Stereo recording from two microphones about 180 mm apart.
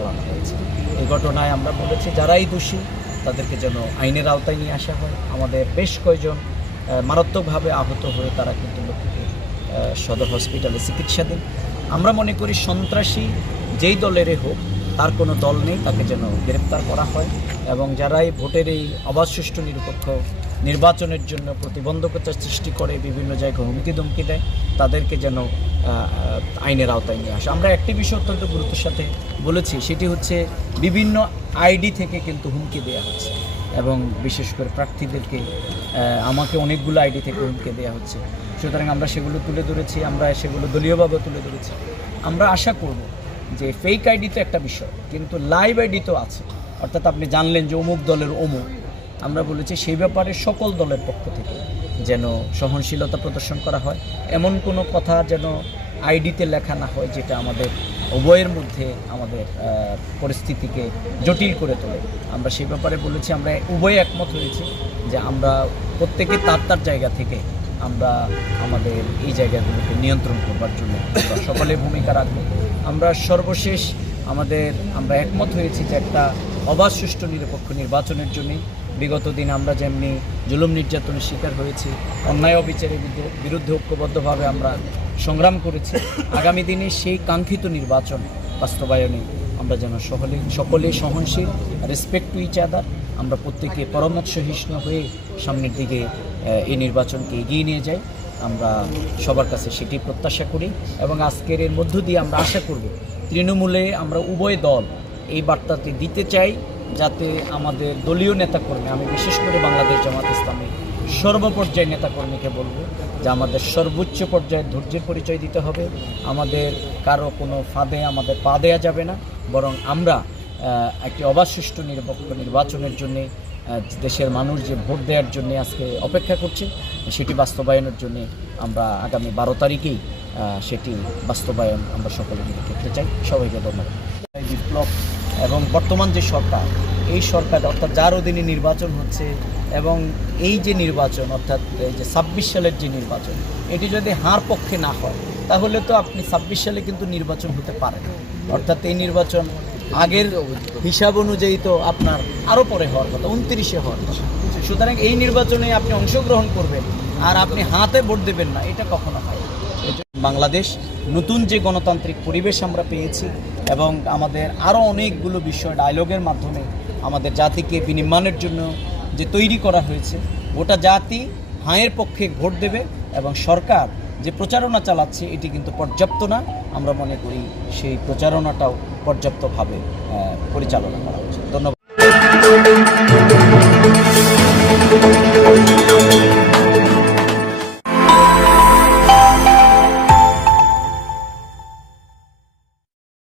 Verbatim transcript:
চালানো হয়েছে। এই ঘটনায় আমরা বলেছি যারাই দোষী তাদেরকে যেন আইনের আওতায় নিয়ে আসা হয়। আমাদের বেশ কয়েকজন মারাত্মকভাবে আহত হয়ে তারা কিন্তু লক্ষ্মীপুর সদর হসপিটালে চিকিৎসাধীন। আমরা মনে করি সন্ত্রাসী যেই দলেরই হোক তার কোনো দল নেই, তাকে যেন গ্রেপ্তার করা হয় এবং যারাই ভোটের এই অবাধ সুষ্ঠু নিরপেক্ষ নির্বাচনের জন্য প্রতিবন্ধকতা সৃষ্টি করে বিভিন্ন জায়গায় হুমকি ধমকি দেয় তাদেরকে যেন আইনের আওতায় নিয়ে আসে। আমরা একটি বিষয় অত্যন্ত গুরুত্বের সাথে বলেছি, সেটি হচ্ছে বিভিন্ন আইডি থেকে কিন্তু হুমকি দেওয়া হচ্ছে এবং বিশেষ করে প্রার্থীদেরকে আমাকে অনেকগুলো আইডি থেকে হুমকি দেওয়া হচ্ছে। সুতরাং আমরা সেগুলো তুলে ধরেছি, আমরা সেগুলো দলীয়ভাবে তুলে ধরেছি। আমরা আশা করব যে ফেক আইডি তো একটা বিষয়, কিন্তু লাইভ আইডি তো আছে, অর্থাৎ আপনি জানলেন যে অমুক দলের অমুক। আমরা বলেছি সেই ব্যাপারে সকল দলের পক্ষ থেকে যেন সহনশীলতা প্রদর্শন করা হয়, এমন কোনো কথা যেন আইডিতে লেখা না হয় যেটা আমাদের উভয়ের মধ্যে আমাদের পরিস্থিতিকে জটিল করে তোলে। আমরা সেই ব্যাপারে বলেছি, আমরা উভয়ে একমত হয়েছি যে আমরা প্রত্যেকে তার তার জায়গা থেকে আমরা আমাদের এই জায়গাগুলোকে নিয়ন্ত্রণ করবার জন্য সকলে ভূমিকা রাখব। আমরা সর্বশেষ আমাদের আমরা একমত হয়েছি যে একটা অবাধ সুষ্ঠু নিরপেক্ষ নির্বাচনের জন্যে বিগত দিন আমরা যেমনি জুলুম নির্যাতনের শিকার হয়েছি, অন্যায় অবিচারের বিরুদ্ধে ঐক্যবদ্ধভাবে আমরা সংগ্রাম করেছি, আগামী দিনে সেই কাঙ্ক্ষিত নির্বাচন বাস্তবায়নে আমরা যেন সকলে সকলে সহনশীল, রেসপেক্ট টু ইচ আদার, আমরা প্রত্যেকে পরামর্শ সহিষ্ণু হয়ে সামনের দিকে এই নির্বাচনকে এগিয়ে নিয়ে যাই। আমরা সবার কাছে সেটি প্রত্যাশা করি এবং আজকের এর মধ্য দিয়ে আমরা আশা করব তৃণমূলে আমরা উভয় দল এই বার্তাতে দিতে চাই যাতে আমাদের দলীয় নেতাকর্মী, আমি বিশেষ করে বাংলাদেশ জামাত ইসলামী সর্বপর্যায়ের নেতাকর্মীকে বলবো যে আমাদের সর্বোচ্চ পর্যায়ে ধৈর্যের পরিচয় দিতে হবে, আমাদের কারো কোনো ফাঁদে আমাদের পা দেওয়া যাবে না, বরং আমরা একটি অবাধ সুষ্ঠু নিরপেক্ষ নির্বাচনের জন্যে দেশের মানুষ যে ভোট দেওয়ার জন্য আজকে অপেক্ষা করছে সেটি বাস্তবায়নের জন্য আমরা আগামী বারো তারিখেই সেটি বাস্তবায়ন আমরা সকলে মিলে করতে চাই। সবাইকে ধন্যবাদ। বিপ্লব এবং বর্তমান যে সরকার, এই সরকার অর্থাৎ যার অধীনে নির্বাচন হচ্ছে এবং এই যে নির্বাচন অর্থাৎ এই যে ছাব্বিশ সালের যে নির্বাচন, এটি যদি হার পক্ষে না হয় তাহলে তো আপনি ছাব্বিশ সালে কিন্তু নির্বাচন হতে পারে না। অর্থাৎ এই নির্বাচন আগের হিসাব অনুযায়ী তো আপনার আরও পরে হওয়ার কথা, উনত্রিশে হওয়ার কথা। সুতরাং এই নির্বাচনে আপনি অংশগ্রহণ করবেন আর আপনি হাতে ভোট দেবেন না, এটা কখনো হয়। বাংলাদেশ নতুন যে গণতান্ত্রিক পরিবেশ আমরা পেয়েছি এবং আমাদের আরও অনেকগুলো বিষয় ডায়লগের মাধ্যমে আমাদের জাতিকে বিনির্মাণের জন্য যে তৈরি করা হয়েছে, গোটা জাতি হাঁয়ের পক্ষে ভোট দেবে এবং সরকার যে প্রচারণা চালাচ্ছে এটি কিন্তু পর্যাপ্ত না। আমরা মনে করি সেই প্রচারণাটাও পর্যাপ্তভাবে পরিচালনা করা উচিত। ধন্যবাদ।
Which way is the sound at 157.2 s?
25° left (ahead or behind).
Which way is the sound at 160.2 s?
20° left (ahead or behind).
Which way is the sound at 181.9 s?
Centre (ahead or behind).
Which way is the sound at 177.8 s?
35° left (ahead or behind).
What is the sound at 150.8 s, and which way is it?
Speech, 20° left (ahead or behind).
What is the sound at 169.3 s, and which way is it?
Speech, 35° left (ahead or behind).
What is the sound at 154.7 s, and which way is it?
Speech, 30° left (ahead or behind).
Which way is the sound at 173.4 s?
30° left (ahead or behind).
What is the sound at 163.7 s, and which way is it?
Speech, 35° left (ahead or behind).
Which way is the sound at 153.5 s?
20° left (ahead or behind).